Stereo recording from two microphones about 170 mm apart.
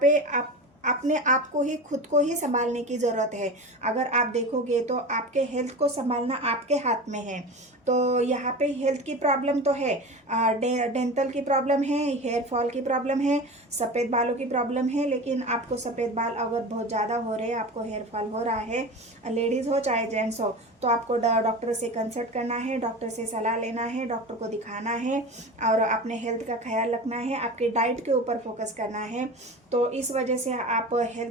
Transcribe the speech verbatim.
पे आप अपने आप को ही खुद को ही संभालने की ज़रूरत है। अगर आप देखोगे तो आपके हेल्थ को संभालना आपके हाथ में है। तो यहाँ पे हेल्थ की प्रॉब्लम तो है, डे, डेंटल की प्रॉब्लम है, हेयर फॉल की प्रॉब्लम है, सफ़ेद बालों की प्रॉब्लम है। लेकिन आपको सफ़ेद बाल अगर बहुत ज़्यादा हो रहे हैं, आपको हेयर फॉल हो रहा है, लेडीज़ हो चाहे जेंट्स हो, तो आपको डॉक्टर से कंसल्ट करना है, डॉक्टर से सलाह लेना है, डॉक्टर को दिखाना है और अपने हेल्थ का ख्याल रखना है, आपके डाइट के ऊपर फोकस करना है। तो इस वजह से आप हेल्थ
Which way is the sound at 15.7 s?
40° right (ahead or behind).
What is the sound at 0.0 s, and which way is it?
A woman's voice, 45° right (ahead or behind).